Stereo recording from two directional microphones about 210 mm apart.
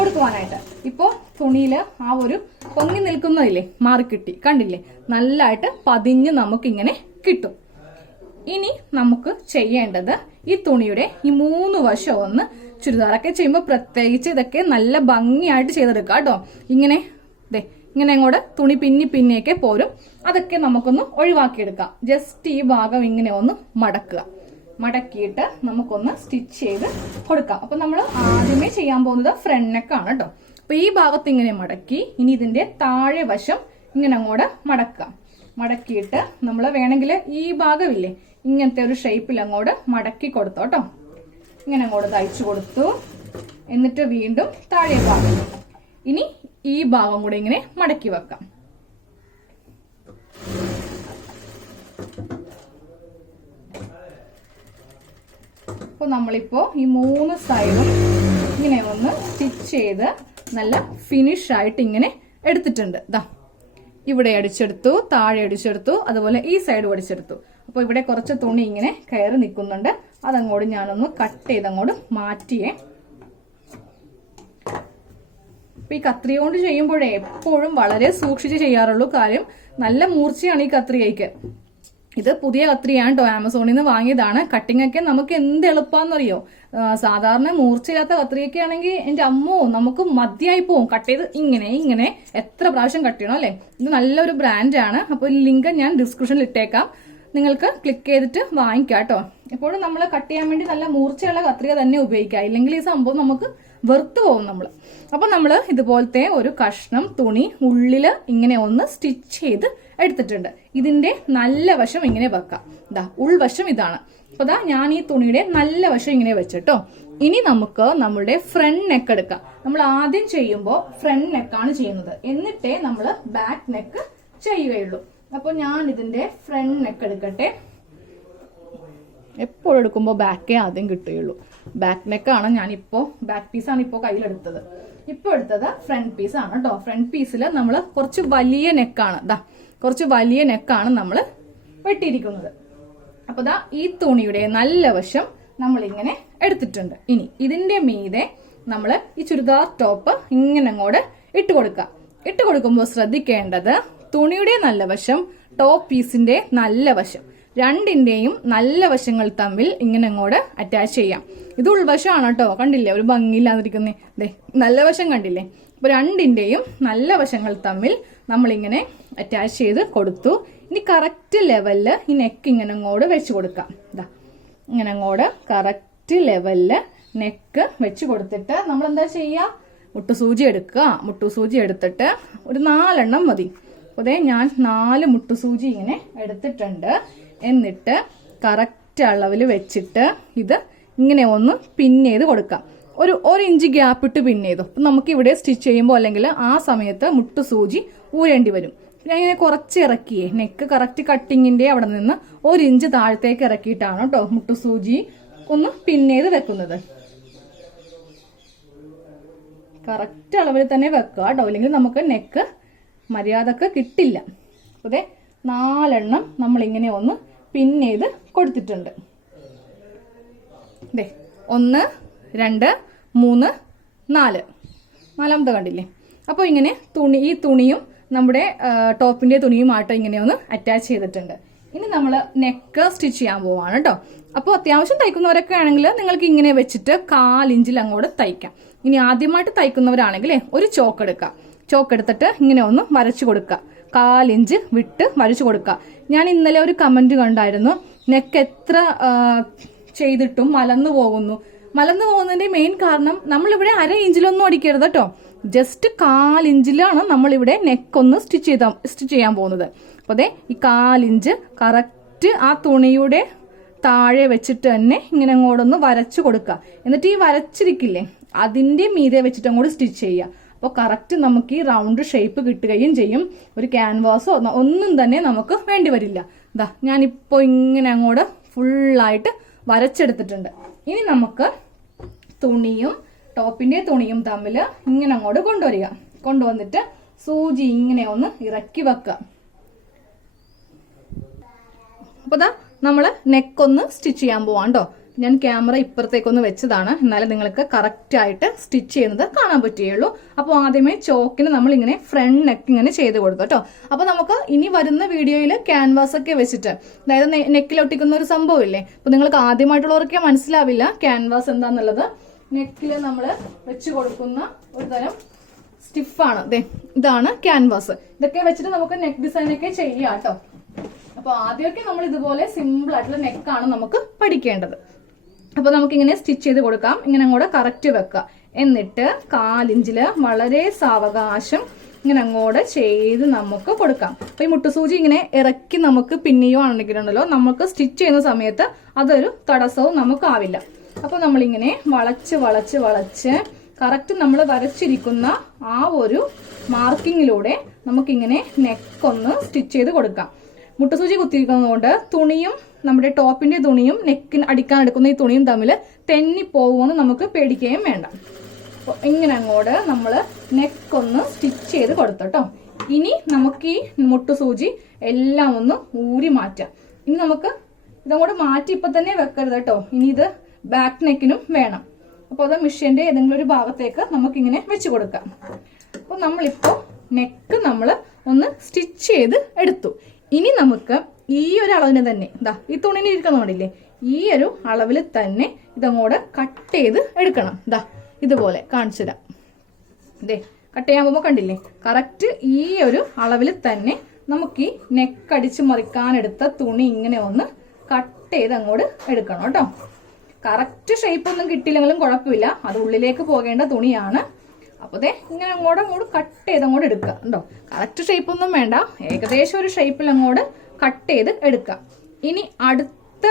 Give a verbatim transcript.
കൊടുക്കുവാനായിട്ട്. ഇപ്പോൾ തുണിയിൽ ആ ഒരു പൊങ്ങി നിൽക്കുന്നതില്ലേ മാറിക്കിട്ടി, കണ്ടില്ലേ, നല്ലതായിട്ട് പതിഞ്ഞ് നമുക്കിങ്ങനെ കിട്ടും. ഇനി നമുക്ക് ചെയ്യേണ്ടത് ഈ തുണിയുടെ ഈ മൂന്ന് വശം ഒന്ന്, ചുരിദാറൊക്കെ ചെയ്യുമ്പോൾ പ്രത്യേകിച്ച് ഇതൊക്കെ നല്ല ഭംഗിയായിട്ട് ചെയ്തെടുക്കുക കേട്ടോ. ഇങ്ങനെ ദേ ഇങ്ങനെ അങ്ങോട്ട് തുണി പിന്നി പിന്നിയൊക്കെ പോരും, അതൊക്കെ നമുക്കൊന്ന് ഒഴിവാക്കിയെടുക്കാം. ജസ്റ്റ് ഈ ഭാഗം ഇങ്ങനെ ഒന്ന് മടക്കുക, മടക്കിയിട്ട് നമുക്കൊന്ന് സ്റ്റിച്ച് ചെയ്ത് കൊടുക്കാം. അപ്പൊ നമ്മൾ ആദ്യമേ ചെയ്യാൻ പോകുന്നത് ഫ്രണ്ട് നെക്കാണ് കേട്ടോ. അപ്പൊ ഈ ഭാഗത്ത് ഇങ്ങനെ മടക്കി, ഇനി ഇതിന്റെ താഴെ വശം ഇങ്ങനെ അങ്ങോട്ട് മടക്കാം. മടക്കിയിട്ട് നമ്മൾ വേണമെങ്കിൽ ഈ ഭാഗമില്ലേ ഇങ്ങനത്തെ ഒരു ഷേപ്പിൽ അങ്ങോട്ട് മടക്കി കൊടുത്തോ കേട്ടോ. ഇങ്ങനെ അങ്ങോട്ട് തയ്ച്ചു കൊടുത്തു. എന്നിട്ട് വീണ്ടും താഴെ ഭാഗം, ഇനി ഈ ഭാഗം കൂടെ ഇങ്ങനെ മടക്കി വെക്കാം. അപ്പൊ നമ്മളിപ്പോ ഈ മൂന്ന് സൈഡും ഇങ്ങനെ ഒന്ന് സ്റ്റിച്ച് ചെയ്ത് നല്ല ഫിനിഷ് ആയിട്ട് ഇങ്ങനെ എടുത്തിട്ടുണ്ട്. ദാ ഇവിടെ അടിച്ചെടുത്തു, താഴെ അടിച്ചെടുത്തു, അതുപോലെ ഈ സൈഡും അടിച്ചെടുത്തു. അപ്പൊ ഇവിടെ കുറച്ച് തുണി ഇങ്ങനെ കയറി നിൽക്കുന്നുണ്ട്, അതങ്ങോട്ട് ഞാനൊന്ന് കട്ട് ചെയ്ത് അങ്ങോട്ട് മാറ്റിയേ. അപ്പൊ ഈ കത്രിക കൊണ്ട് ചെയ്യുമ്പോഴേ എപ്പോഴും വളരെ സൂക്ഷിച്ച് ചെയ്യാറുള്ളൂ. കാര്യം നല്ല മൂർച്ചയാണ് ഈ കത്രികയ്ക്ക്. ഇത് പുതിയ കത്രികയാണ് കേട്ടോ, ആമസോണിൽ നിന്ന് വാങ്ങിയതാണ്. കട്ടിംഗ് ഒക്കെ നമുക്ക് എന്ത് എളുപ്പമാണെന്നറിയോ. സാധാരണ മൂർച്ചയില്ലാത്ത കത്രികയൊക്കെ ആണെങ്കിൽ എന്റെ അമ്മോ നമുക്ക് മതിയായി പോവും. കട്ട് ചെയ്ത് ഇങ്ങനെ ഇങ്ങനെ എത്ര പ്രാവശ്യം കട്ട് ചെയ്യണം അല്ലെ. ഇത് നല്ലൊരു ബ്രാൻഡാണ്. അപ്പോൾ ലിങ്ക് ഞാൻ ഡിസ്ക്രിപ്ഷനിൽ ഇട്ടേക്കാം, നിങ്ങൾക്ക് ക്ലിക്ക് ചെയ്തിട്ട് വാങ്ങിക്കാം കേട്ടോ. എപ്പോഴും നമ്മൾ കട്ട് ചെയ്യാൻ വേണ്ടി നല്ല മൂർച്ചയുള്ള കത്രിക തന്നെ ഉപയോഗിക്കാം, ഇല്ലെങ്കിൽ ഈ സംഭവം നമുക്ക് വെറുത്തു പോകും നമ്മൾ. അപ്പൊ നമ്മൾ ഇതുപോലത്തെ ഒരു കഷ്ണം തുണി ഉള്ളില് ഇങ്ങനെ ഒന്ന് സ്റ്റിച്ച് ചെയ്ത് എടുത്തിട്ടുണ്ട്. ഇതിന്റെ നല്ല വശം ഇങ്ങനെ വെക്കാം. ഇതാ ഉൾവശം ഇതാണ്. അപ്പൊ ദാ ഞാൻ ഈ തുണിയുടെ നല്ല വശം ഇങ്ങനെ വെച്ചിട്ടോ. ഇനി നമുക്ക് നമ്മുടെ ഫ്രണ്ട് നെക്ക് എടുക്കാം. നമ്മൾ ആദ്യം ചെയ്യുമ്പോൾ ഫ്രണ്ട് നെക്കാണ് ചെയ്യുന്നത്, എന്നിട്ടേ നമ്മൾ ബാക്ക് നെക്ക് ചെയ്യുകയുള്ളൂ. അപ്പൊ ഞാൻ ഇതിന്റെ ഫ്രണ്ട് നെക്ക് എടുക്കട്ടെ. എപ്പോഴും എടുക്കുമ്പോൾ ബാക്കേ ആദ്യം കിട്ടുകയുള്ളൂ. ബാക്ക് നെക്കാണ് ഞാനിപ്പോ, ബാക്ക് പീസാണ് ഇപ്പോൾ കയ്യിലെടുത്തത്. ഇപ്പൊ എടുത്തത് ഫ്രണ്ട് പീസ് ആണ് കേട്ടോ. ഫ്രണ്ട് പീസിൽ നമ്മൾ കുറച്ച് വലിയ നെക്കാണ്, ദാ കുറച്ച് വലിയ നെക്കാണ് നമ്മൾ വെട്ടിയിരിക്കുന്നത്. അപ്പൊ ദാ ഈ തുണിയുടെ നല്ല വശം നമ്മൾ ഇങ്ങനെ എടുത്തിട്ടുണ്ട്. ഇനി ഇതിന്റെ മീതെ നമ്മൾ ഈ ചുരിദാർ ടോപ്പ് ഇങ്ങനെ അങ്ങോട്ട് ഇട്ട് കൊടുക്കുക. ഇട്ട് കൊടുക്കുമ്പോൾ ശ്രദ്ധിക്കേണ്ടത് തുണിയുടെ നല്ല വശം, ടോപ്പ് പീസിന്റെ നല്ല വശം, രണ്ടിന്റെയും നല്ല വശങ്ങൾ തമ്മിൽ ഇങ്ങനെ അങ്ങോട്ട് അറ്റാച്ച് ചെയ്യാം. ഇത് ഉൾവശമാണ് കേട്ടോ, കണ്ടില്ലേ ഒരു ഭംഗിയില്ലാതിരിക്കുന്നേ. ദേ നല്ല വശം കണ്ടില്ലേ. അപ്പൊ രണ്ടിന്റെയും നല്ല വശങ്ങൾ തമ്മിൽ നമ്മളിങ്ങനെ അറ്റാച്ച് ചെയ്ത് കൊടുത്തു. ഇനി കറക്റ്റ് ലെവലില് ഈ നെക്ക് ഇങ്ങനെ അങ്ങോട്ട് വെച്ച് കൊടുക്കാം. ഇതാ ഇങ്ങനെ അങ്ങോട്ട് കറക്റ്റ് ലെവലില് നെക്ക് വെച്ച് കൊടുത്തിട്ട് നമ്മൾ എന്താ ചെയ്യുക, മുട്ടുസൂചി എടുക്കുക. മുട്ടുസൂചി എടുത്തിട്ട് ഒരു നാലെണ്ണം മതി. അതെ ഞാൻ നാല് മുട്ടുസൂചി ഇങ്ങനെ എടുത്തിട്ടുണ്ട്. എന്നിട്ട് കറക്റ്റ് അളവിൽ വെച്ചിട്ട് ഇത് ഇങ്ങനെ ഒന്ന് പിൻ ചെയ്ത് കൊടുക്കാം. ഒരു ഒരു ഇഞ്ച് ഗ്യാപ്പ് ഇട്ട് പിൻ ചെയ്തു. അപ്പം നമുക്ക് ഇവിടെ സ്റ്റിച്ച് ചെയ്യുമ്പോൾ അല്ലെങ്കിൽ ആ സമയത്ത് മുട്ടുസൂചി ഊരേണ്ടി വരും. ഞാൻ ഇങ്ങനെ കുറച്ച് ഇറക്കിയേ, നെക്ക് കറക്റ്റ് കട്ടിങ്ങിന്റെ അവിടെ നിന്ന് ഒരു ഇഞ്ച് താഴത്തേക്ക് ഇറക്കിയിട്ടാണ് കേട്ടോ മുട്ടുസൂചി ഒന്ന് പിൻ ചെയ്ത് വെക്കുന്നത്. കറക്റ്റ് അളവിൽ തന്നെ വെക്കുക കേട്ടോ, ഇല്ലെങ്കിൽ നമുക്ക് നെക്ക് മര്യാദക്ക് കിട്ടില്ല. അതെ, നാലെണ്ണം നമ്മളിങ്ങനെ ഒന്ന് പിൻ ചെയ്ത് കൊടുത്തിട്ടുണ്ട്. അതെ, ഒന്ന് രണ്ട് മൂന്ന് നാല്, നാലാമത്തെ കണ്ടില്ലേ. അപ്പോൾ ഇങ്ങനെ തുണി ഈ തുണിയും നമ്മുടെ ടോപ്പിന്റെ തുണിയുമായിട്ട് ഇങ്ങനെ ഒന്ന് അറ്റാച്ച് ചെയ്തിട്ടുണ്ട്. ഇനി നമ്മൾ നെക്ക് സ്റ്റിച്ച് ചെയ്യാൻ പോവാണ് കേട്ടോ. അപ്പോൾ അത്യാവശ്യം തയ്ക്കുന്നവരൊക്കെ ആണെങ്കിൽ നിങ്ങൾക്ക് ഇങ്ങനെ വെച്ചിട്ട് കാലിഞ്ചിൽ അങ്ങോട്ട് തയ്ക്കാം. ഇനി ആദ്യമായിട്ട് തയ്ക്കുന്നവരാണെങ്കിലേ ഒരു ചോക്ക് എടുക്കാം. ചോക്ക് എടുത്തിട്ട് ഇങ്ങനെ ഒന്ന് വരച്ചു കൊടുക്കുക, കാലിഞ്ച് വിട്ട് വരച്ചു കൊടുക്കുക. ഞാൻ ഇന്നലെ ഒരു കമന്റ് കണ്ടായിരുന്നു, നെക്ക് എത്ര ചെയ്തിട്ടും മലന്നു പോകുന്നു. മലന്നു പോകുന്നതിന്റെ മെയിൻ കാരണം നമ്മളിവിടെ അര ഇഞ്ചിലൊന്നും അടിക്കരുത് കേട്ടോ, ജസ്റ്റ് കാലിഞ്ചിലാണ് നമ്മളിവിടെ നെക്കൊന്ന് സ്റ്റിച്ച് ചെയ്ത സ്റ്റിച്ച് ചെയ്യാൻ പോകുന്നത്. അപ്പോൾ അതെ, ഈ കാലിഞ്ച് കറക്റ്റ് ആ തുണിയുടെ താഴെ വെച്ചിട്ട് തന്നെ ഇങ്ങനെ അങ്ങോട്ടൊന്ന് വരച്ചു കൊടുക്കുക. എന്നിട്ട് ഈ വരച്ചിരിക്കില്ലേ അതിന്റെ മീതെ വെച്ചിട്ട് അങ്ങോട്ട് സ്റ്റിച്ച് ചെയ്യുക. അപ്പോൾ കറക്റ്റ് നമുക്ക് ഈ റൗണ്ട് ഷേപ്പ് കിട്ടുകയും ചെയ്യും. ഒരു ക്യാൻവാസോ ഒന്നും തന്നെ നമുക്ക് വേണ്ടി വരില്ല. ദാ ഞാനിപ്പോൾ ഇങ്ങനെ അങ്ങോട്ട് ഫുള്ളായിട്ട് വരച്ചെടുത്തിട്ടുണ്ട്. ഇനി നമുക്ക് തുണിയും ടോപ്പിന്റെ തുണിയും തമ്മിൽ ഇങ്ങനെ അങ്ങോട്ട് കൊണ്ടുവരിക. കൊണ്ടുവന്നിട്ട് സൂചി ഇങ്ങനെ ഒന്ന് ഇറക്കി വെക്കുക. അപ്പൊ ദാ നമ്മള് നെക്കൊന്ന് സ്റ്റിച്ച് ചെയ്യാൻ പോവാം കേട്ടോ. ഞാൻ ക്യാമറ ഇപ്പുറത്തേക്കൊന്ന് വെച്ചതാണ്, എന്നാലും നിങ്ങൾക്ക് കറക്റ്റ് ആയിട്ട് സ്റ്റിച്ച് ചെയ്യുന്നത് കാണാൻ പറ്റുകയുള്ളൂ. അപ്പോൾ ആദ്യമേ ചോക്കിന് നമ്മൾ ഇങ്ങനെ ഫ്രണ്ട് നെക്ക് ഇങ്ങനെ ചെയ്ത് കൊടുക്കും കേട്ടോ. അപ്പൊ നമുക്ക് ഇനി വരുന്ന വീഡിയോയിൽ ക്യാൻവാസ് ഒക്കെ വെച്ചിട്ട്, അതായത് നെക്കിലൊട്ടിക്കുന്ന ഒരു സംഭവം ഇല്ലേ, അപ്പൊ നിങ്ങൾക്ക് ആദ്യമായിട്ടുള്ളവർക്കേ മനസ്സിലാവില്ല ക്യാൻവാസ് എന്താന്നുള്ളത്. നെക്കില് നമ്മൾ വെച്ച് കൊടുക്കുന്ന ഒരു തരം സ്റ്റിഫാണ്. ദേ ഇതാണ് ക്യാൻവാസ്. ഇതൊക്കെ വെച്ചിട്ട് നമുക്ക് നെക്ക് ഡിസൈൻ ഒക്കെ ചെയ്യാം കേട്ടോ. അപ്പൊ ആദ്യമൊക്കെ നമ്മൾ ഇതുപോലെ സിമ്പിൾ ആയിട്ടുള്ള നെക്കാണ് നമുക്ക് പഠിക്കേണ്ടത്. അപ്പൊ നമുക്ക് ഇങ്ങനെ സ്റ്റിച്ച് ചെയ്ത് കൊടുക്കാം. ഇങ്ങനെ അങ്ങോട്ട് കറക്റ്റ് വെക്കുക. എന്നിട്ട് കാലിഞ്ചില് വളരെ സാവകാശം ഇങ്ങനെ അങ്ങോട്ട് ചെയ്ത് നമുക്ക് കൊടുക്കാം. അപ്പൊ ഈ മുട്ടുസൂചി ഇങ്ങനെ ഇറക്കി നമുക്ക് പിന്നെയുവാണെങ്കിലുണ്ടല്ലോ നമുക്ക് സ്റ്റിച്ച് ചെയ്യുന്ന സമയത്ത് അതൊരു തടസ്സവും നമുക്കാവില്ല. അപ്പൊ നമ്മളിങ്ങനെ വളച്ച് വളച്ച് വളച്ച് കറക്റ്റ് നമ്മൾ വരച്ചിരിക്കുന്ന ആ ഒരു മാർക്കിങ്ങിലൂടെ നമുക്കിങ്ങനെ നെക്കൊന്ന് സ്റ്റിച്ച് ചെയ്ത് കൊടുക്കാം. മുട്ടുസൂചി കുത്തിയിരിക്കുന്നതുകൊണ്ട് തുണിയും നമ്മുടെ ടോപ്പിന്റെ തുണിയും നെക്കിന് അടിക്കാൻ എടുക്കുന്ന ഈ തുണിയും തമ്മിൽ തെന്നി പോകുമെന്ന് നമുക്ക് പേടിക്കുകയും വേണ്ട. അപ്പോൾ ഇങ്ങനെ അങ്ങോട്ട് നമ്മൾ നെക്കൊന്ന് സ്റ്റിച്ച് ചെയ്ത് കൊടുത്തോട്ടോ. ഇനി നമുക്ക് ഈ മുട്ടുസൂചി എല്ലാം ഒന്ന് ഊരി മാറ്റാം. ഇനി നമുക്ക് ഇതങ്ങോട്ട് മാറ്റി ഇപ്പൊ തന്നെ വെക്കരുത് കേട്ടോ, ഇനി ഇത് ബാക്ക് നെക്കിനും വേണം. അപ്പോൾ അത് മെഷീന്റെ ഏതെങ്കിലും ഒരു ഭാഗത്തേക്ക് നമുക്കിങ്ങനെ വെച്ച് കൊടുക്കാം. അപ്പോൾ നമ്മളിപ്പോൾ നെക്ക് നമ്മൾ ഒന്ന് സ്റ്റിച്ച് ചെയ്ത് എടുത്തു. ഇനി നമുക്ക് ഈ ഒരു അളവിന് തന്നെ ഇതാ ഈ തുണിന് ഇരിക്കുന്നുണ്ടില്ലേ, ഈ ഒരു അളവിൽ തന്നെ ഇതങ്ങോട്ട് കട്ട് ചെയ്ത് എടുക്കണം. ഇതാ ഇതുപോലെ കാണിച്ചു തരാം. ഇതേ കട്ട് ചെയ്യാൻ പോകുമ്പോൾ കണ്ടില്ലേ, കറക്റ്റ് ഈ ഒരു അളവിൽ തന്നെ നമുക്ക് ഈ നെക്ക് അടിച്ച് മറിക്കാനെടുത്ത തുണി ഇങ്ങനെ ഒന്ന് കട്ട് ചെയ്ത് അങ്ങോട്ട് എടുക്കണം കേട്ടോ. കറക്റ്റ് ഷേപ്പ് ഒന്നും കിട്ടിയില്ലെങ്കിലും കുഴപ്പമില്ല, അത് ഉള്ളിലേക്ക് പോകേണ്ട തുണിയാണ്. അപ്പൊ ദേ ഇങ്ങനെ അങ്ങോട്ട് അങ്ങോട്ട് കട്ട് ചെയ്ത് അങ്ങോട്ട് എടുക്കുക. ഉണ്ടോ, കറക്റ്റ് ഷേപ്പ് ഒന്നും വേണ്ട, ഏകദേശം ഒരു ഷേപ്പിൽ അങ്ങോട്ട് കട്ട് ചെയ്ത് എടുക്കുക. ഇനി അടുത്ത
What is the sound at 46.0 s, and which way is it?
Speech, 45° right (ahead or behind).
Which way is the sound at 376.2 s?
50° left (ahead or behind).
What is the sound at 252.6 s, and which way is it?
A woman's voice, 45° right (ahead or behind).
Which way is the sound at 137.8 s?
45° right (ahead or behind).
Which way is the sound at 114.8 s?
40° right (ahead or behind).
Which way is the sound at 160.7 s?
45° right (ahead or behind).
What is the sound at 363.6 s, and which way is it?
Speech, 50° left (ahead or behind).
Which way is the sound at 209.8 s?
40° right (ahead or behind).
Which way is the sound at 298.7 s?
40° left (ahead or behind).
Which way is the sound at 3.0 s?
45° right (ahead or behind).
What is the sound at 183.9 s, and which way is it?
A woman's voice, 45° right (ahead or behind).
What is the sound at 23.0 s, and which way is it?
A woman's voice, 45° right (ahead or behind).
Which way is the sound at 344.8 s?
45° left (ahead or behind).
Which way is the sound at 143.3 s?
50° right (ahead or behind).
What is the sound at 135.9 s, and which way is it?
A woman's voice, 50° right (ahead or behind).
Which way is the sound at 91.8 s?
50° right (ahead or behind).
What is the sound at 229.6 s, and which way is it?
A woman's voice, 40° right (ahead or behind).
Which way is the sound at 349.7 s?
50° left (ahead or behind).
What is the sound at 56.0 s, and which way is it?
Speech, 45° right (ahead or behind).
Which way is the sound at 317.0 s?
35° left (ahead or behind).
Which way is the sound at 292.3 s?
45° left (ahead or behind).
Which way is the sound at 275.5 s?
45° right (ahead or behind).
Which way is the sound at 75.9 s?
45° right (ahead or behind).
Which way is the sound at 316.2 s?
50° left (ahead or behind).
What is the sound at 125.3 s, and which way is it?
A woman's voice, 50° right (ahead or behind).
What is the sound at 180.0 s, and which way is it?
A woman's voice, 45° right (ahead or behind).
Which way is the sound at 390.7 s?
50° left (ahead or behind).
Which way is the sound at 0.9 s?
45° right (ahead or behind).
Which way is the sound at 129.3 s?
35° right (ahead or behind).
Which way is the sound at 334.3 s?
50° left (ahead or behind).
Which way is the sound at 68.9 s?
45° right (ahead or behind).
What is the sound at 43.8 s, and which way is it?
A woman's voice, 45° right (ahead or behind).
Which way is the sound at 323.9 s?
50° left (ahead or behind).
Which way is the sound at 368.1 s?
45° left (ahead or behind).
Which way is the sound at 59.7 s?
45° right (ahead or behind).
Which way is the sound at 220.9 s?
45° right (ahead or behind).